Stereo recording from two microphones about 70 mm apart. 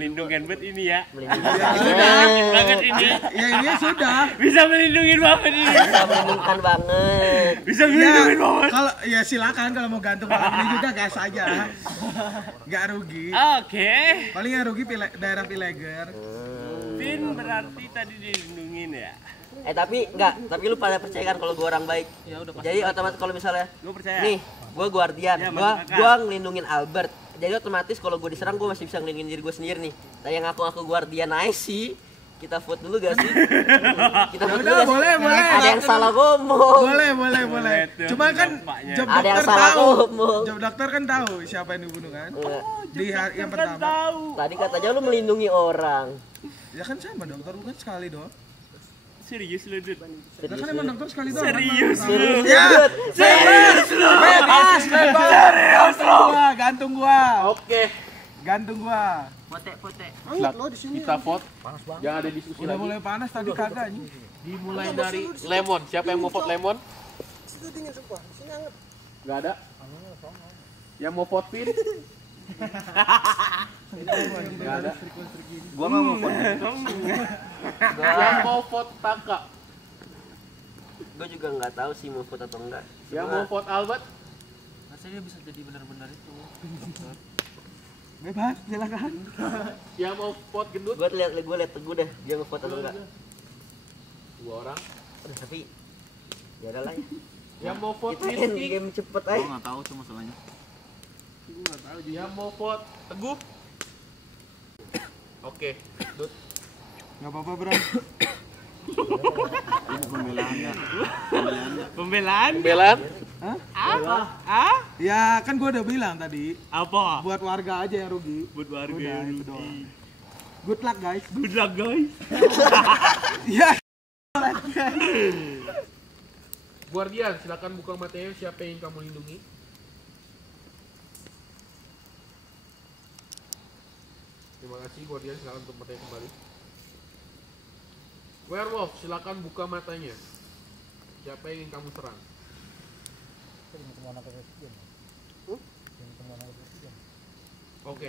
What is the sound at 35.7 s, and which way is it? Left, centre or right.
Speech, left.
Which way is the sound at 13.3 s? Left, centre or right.
Right.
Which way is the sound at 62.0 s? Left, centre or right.
Centre.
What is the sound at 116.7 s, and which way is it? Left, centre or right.
Speech, centre.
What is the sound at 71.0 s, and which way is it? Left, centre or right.
Speech, right.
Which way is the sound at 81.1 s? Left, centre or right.
Left.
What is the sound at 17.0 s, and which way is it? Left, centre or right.
A man's voice, right.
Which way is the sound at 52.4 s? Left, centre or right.
Centre.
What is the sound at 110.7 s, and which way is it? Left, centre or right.
Speech, right.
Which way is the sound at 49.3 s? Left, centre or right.
Right.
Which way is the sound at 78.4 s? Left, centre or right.
Right.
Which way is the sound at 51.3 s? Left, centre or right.
Centre.